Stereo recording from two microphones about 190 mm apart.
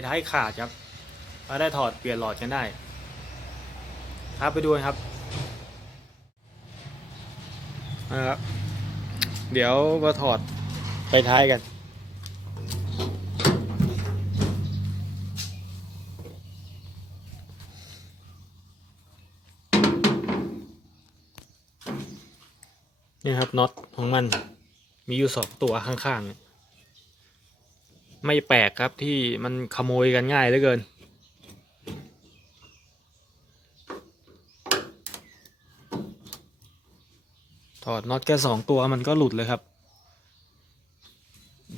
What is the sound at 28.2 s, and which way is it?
Speech, 5° left (ahead or behind).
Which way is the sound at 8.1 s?
5° right (ahead or behind).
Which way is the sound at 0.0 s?
5° right (ahead or behind).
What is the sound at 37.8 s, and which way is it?
Speech, 10° left (ahead or behind).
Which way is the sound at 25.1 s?
Centre (ahead or behind).